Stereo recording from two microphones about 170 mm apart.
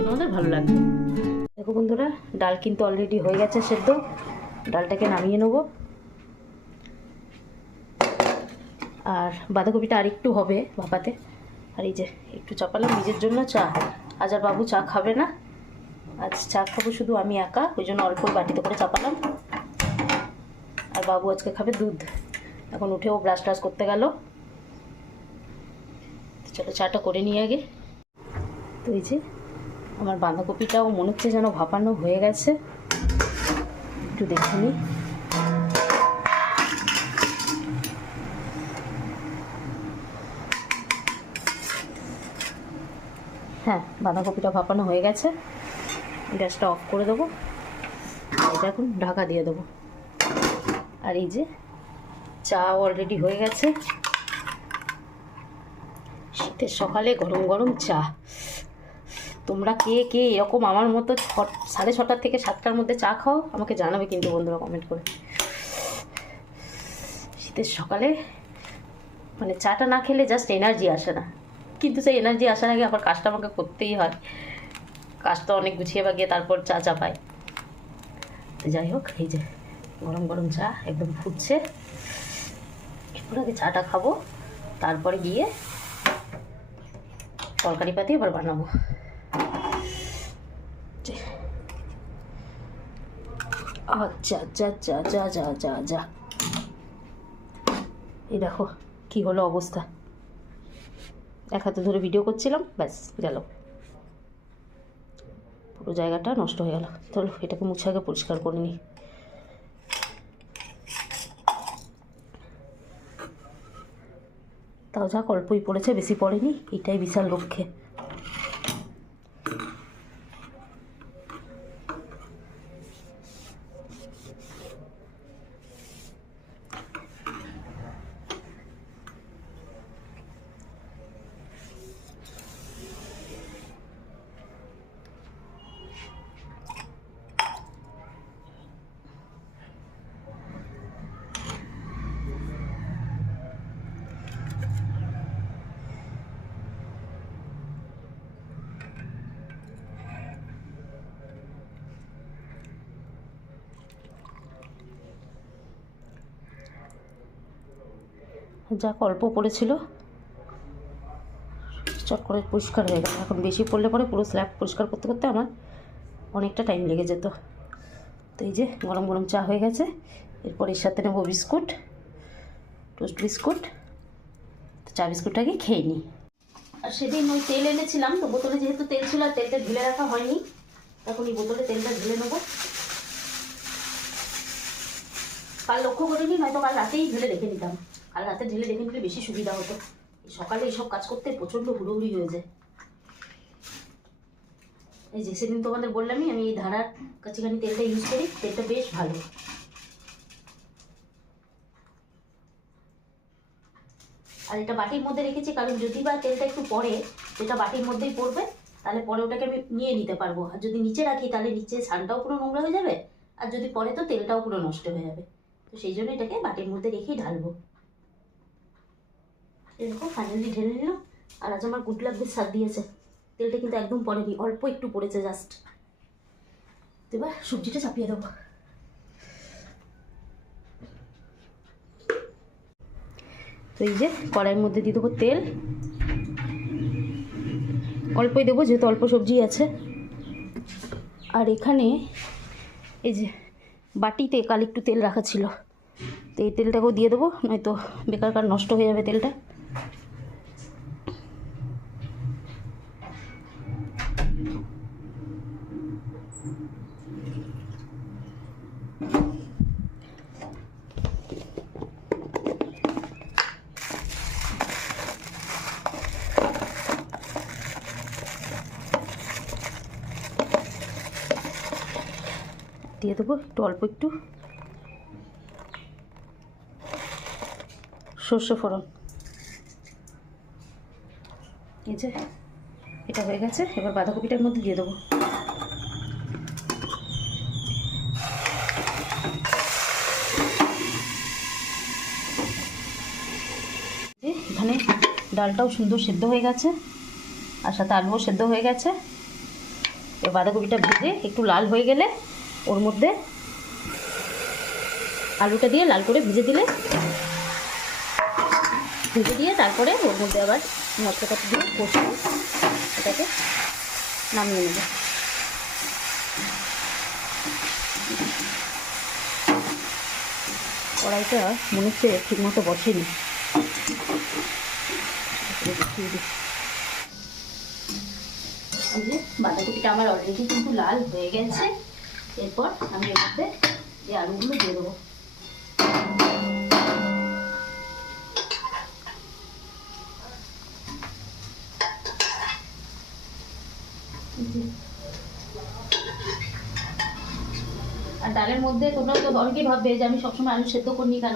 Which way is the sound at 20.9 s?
10° left (ahead or behind).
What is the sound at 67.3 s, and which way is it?
Speech, 10° left (ahead or behind).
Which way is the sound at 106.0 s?
5° left (ahead or behind).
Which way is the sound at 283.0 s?
10° left (ahead or behind).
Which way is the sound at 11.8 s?
5° left (ahead or behind).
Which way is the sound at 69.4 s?
15° left (ahead or behind).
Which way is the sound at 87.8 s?
15° left (ahead or behind).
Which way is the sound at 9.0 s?
10° left (ahead or behind).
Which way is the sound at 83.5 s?
10° left (ahead or behind).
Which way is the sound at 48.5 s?
10° left (ahead or behind).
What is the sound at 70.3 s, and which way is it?
A woman's voice, 15° left (ahead or behind).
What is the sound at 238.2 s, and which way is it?
A woman's voice, 15° left (ahead or behind).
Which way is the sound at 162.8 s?
5° left (ahead or behind).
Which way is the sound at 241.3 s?
40° left (ahead or behind).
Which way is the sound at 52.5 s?
10° left (ahead or behind).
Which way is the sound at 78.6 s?
10° left (ahead or behind).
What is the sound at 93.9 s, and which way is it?
Speech, 10° left (ahead or behind).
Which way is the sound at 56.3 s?
5° left (ahead or behind).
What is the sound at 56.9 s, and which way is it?
Speech, 5° left (ahead or behind).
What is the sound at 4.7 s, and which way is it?
Speech, 10° left (ahead or behind).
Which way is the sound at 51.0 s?
10° left (ahead or behind).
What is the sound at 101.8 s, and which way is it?
Speech, 5° left (ahead or behind).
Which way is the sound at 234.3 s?
10° left (ahead or behind).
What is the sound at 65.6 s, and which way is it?
Rub, 5° left (ahead or behind).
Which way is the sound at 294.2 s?
Centre (ahead or behind).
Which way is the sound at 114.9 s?
10° left (ahead or behind).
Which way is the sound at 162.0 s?
20° left (ahead or behind).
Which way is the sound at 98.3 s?
10° left (ahead or behind).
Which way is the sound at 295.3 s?
5° left (ahead or behind).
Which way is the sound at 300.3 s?
5° left (ahead or behind).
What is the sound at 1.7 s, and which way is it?
Speech, 10° left (ahead or behind).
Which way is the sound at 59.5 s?
10° left (ahead or behind).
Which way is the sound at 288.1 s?
10° right (ahead or behind).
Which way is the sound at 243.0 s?
15° left (ahead or behind).